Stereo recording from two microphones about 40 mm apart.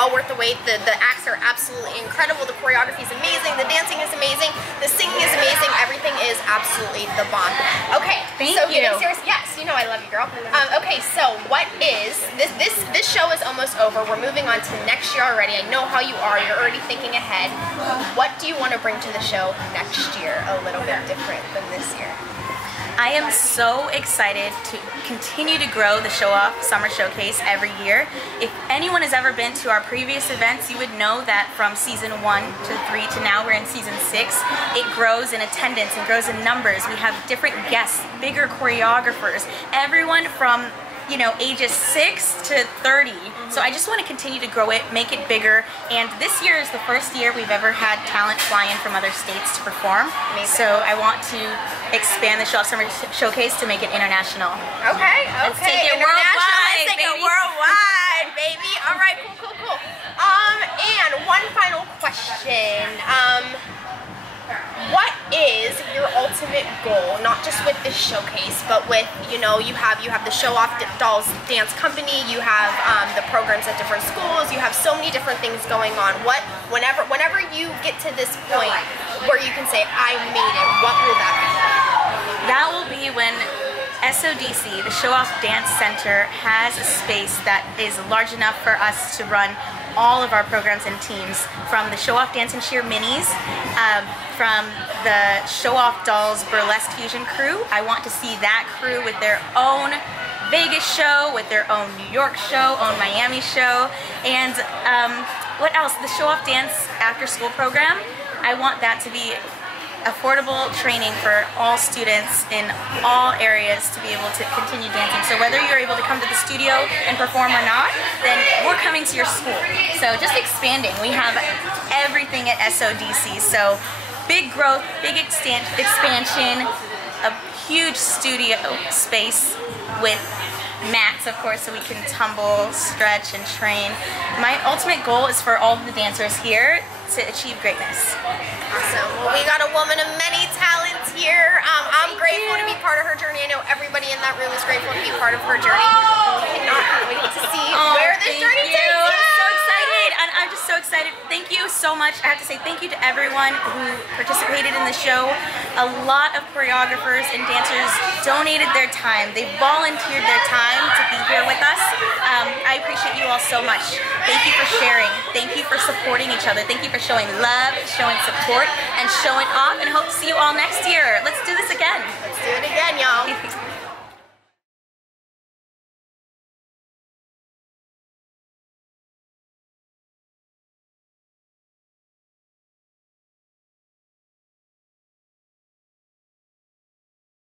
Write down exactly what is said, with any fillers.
All worth the wait. The, the acts are absolutely incredible. The choreography is amazing. The dancing is amazing. The singing is amazing. Everything is absolutely the bomb. Okay, thank so you. Serious, yes, you know I love you, girl. Um, okay, so what is this? This this show is almost over. We're moving on to next year already. I know how you are. You're already thinking ahead. What do you want to bring to the show next year? A little bit different than this year. I am so excited to continue to grow the Show Off Summer Showcase every year. If anyone has ever been to our previous events, you would know that from season one to three to now we're in season six, it grows in attendance and grows in numbers. We have different guests, bigger choreographers, everyone from you know, ages six to thirty. Mm-hmm. So I just want to continue to grow it, make it bigger. And this year is the first year we've ever had talent fly in from other states to perform. Amazing. So I want to expand the Show Off Summer Showcase to make it international. Okay, okay. Let's take it worldwide, Let's take baby. it worldwide, baby. All right, cool, cool, cool. Um, and one final question. Um, What is your ultimate goal, not just with this showcase, but with, you know, you have you have the Show Off Dolls Dance Company, you have um, the programs at different schools, you have so many different things going on. What, whenever, whenever you get to this point where you can say, I made it, what will that be? That will be when S O D C, the Show Off Dance Center, has a space that is large enough for us to run all of our programs and teams, from the Show Off Dance and Cheer Minis, um, from the Show Off Dolls Burlesque Fusion crew. I want to see that crew with their own Vegas show, with their own New York show, own Miami show, and um, what else? The Show Off Dance after school program. I want that to be affordable training for all students in all areas to be able to continue dancing. So whether you're able to come to the studio and perform or not, then we're coming to your school. So just expanding. We have everything at S O D C. So big growth, big expansion, a huge studio space with mats, of course, so we can tumble, stretch, and train. My ultimate goal is for all of the dancers here to achieve greatness. Awesome. Well, we got a woman of many talents here. Um, I'm Thank grateful you. to be part of her journey. I know everybody in that room is grateful to be part of her journey. Oh, we cannot wait to see oh, where this journey you. takes us. I'm so excited. And I'm just so excited. Thank you so much. I have to say thank you to everyone who participated in the show. A lot of choreographers and dancers donated their time. They volunteered their time to be here with us. Um, I appreciate you all so much. Thank you for sharing. Thank you for supporting each other. Thank you for showing love, showing support, and showing off, and hope to see you all next year. Let's do this again. Let's do it again, y'all.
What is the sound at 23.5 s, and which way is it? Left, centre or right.
A woman's voice, centre.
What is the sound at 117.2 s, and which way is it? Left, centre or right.
A woman's voice, centre.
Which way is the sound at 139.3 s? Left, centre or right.
Centre.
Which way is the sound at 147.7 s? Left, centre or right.
Centre.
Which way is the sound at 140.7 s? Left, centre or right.
Centre.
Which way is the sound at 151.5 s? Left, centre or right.
Centre.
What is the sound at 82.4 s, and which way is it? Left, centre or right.
A woman's voice, centre.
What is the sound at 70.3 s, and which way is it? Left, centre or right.
A woman's voice, centre.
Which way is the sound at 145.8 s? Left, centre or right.
Centre.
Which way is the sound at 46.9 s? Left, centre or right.
Centre.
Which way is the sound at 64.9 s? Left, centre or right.
Centre.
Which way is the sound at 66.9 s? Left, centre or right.
Right.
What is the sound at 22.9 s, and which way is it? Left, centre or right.
A woman's voice, centre.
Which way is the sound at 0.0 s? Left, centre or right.
Centre.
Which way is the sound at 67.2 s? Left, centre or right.
Centre.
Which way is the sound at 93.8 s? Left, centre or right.
Centre.